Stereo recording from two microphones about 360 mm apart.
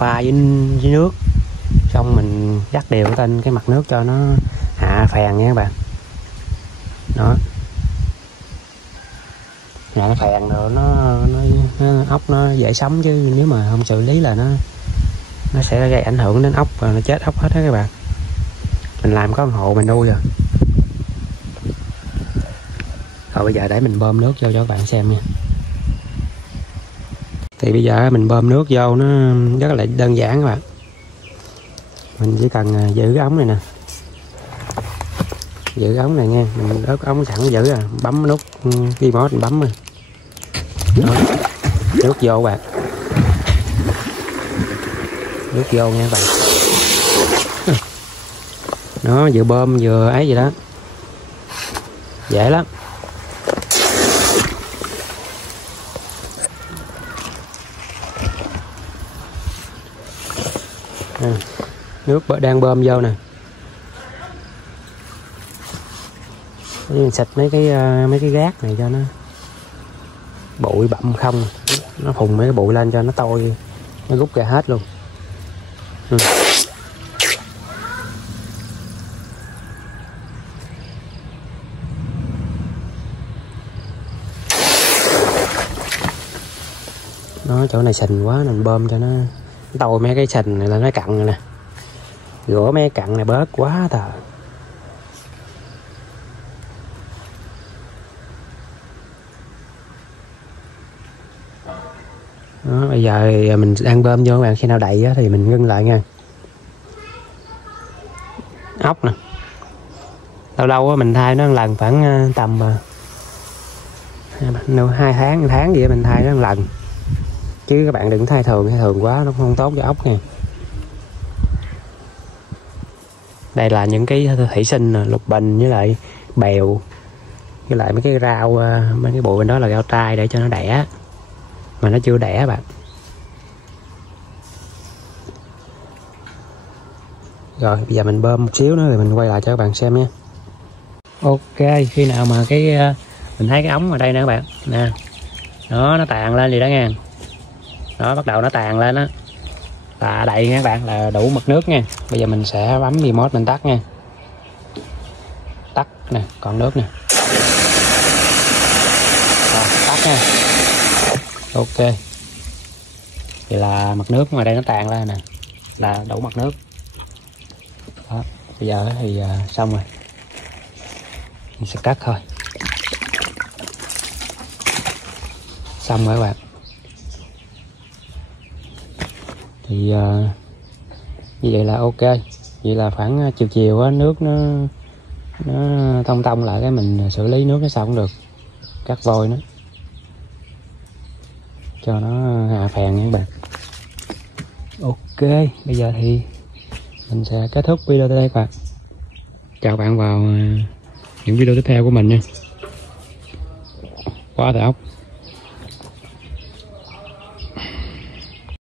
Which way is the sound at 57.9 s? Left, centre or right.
Left.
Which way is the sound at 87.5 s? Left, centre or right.
Centre.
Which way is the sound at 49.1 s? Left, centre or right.
Centre.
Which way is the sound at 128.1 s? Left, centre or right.
Centre.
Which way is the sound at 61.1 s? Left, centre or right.
Centre.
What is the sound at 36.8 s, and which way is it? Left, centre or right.
Speech, centre.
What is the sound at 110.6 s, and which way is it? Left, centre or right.
Speech, centre.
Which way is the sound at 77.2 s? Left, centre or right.
Centre.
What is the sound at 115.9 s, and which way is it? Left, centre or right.
Insect, centre.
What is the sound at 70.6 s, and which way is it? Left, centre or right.
A man's voice, centre.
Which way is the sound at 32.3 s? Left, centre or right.
Centre.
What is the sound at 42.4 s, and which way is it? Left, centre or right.
Boat, centre.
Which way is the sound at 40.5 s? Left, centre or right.
Centre.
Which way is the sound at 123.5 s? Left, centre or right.
Centre.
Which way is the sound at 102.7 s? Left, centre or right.
Centre.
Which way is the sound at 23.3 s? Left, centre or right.
Centre.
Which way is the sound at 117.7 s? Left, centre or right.
Centre.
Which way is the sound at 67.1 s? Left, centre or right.
Centre.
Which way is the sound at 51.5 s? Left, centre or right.
Centre.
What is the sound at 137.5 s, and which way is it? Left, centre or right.
Speech, centre.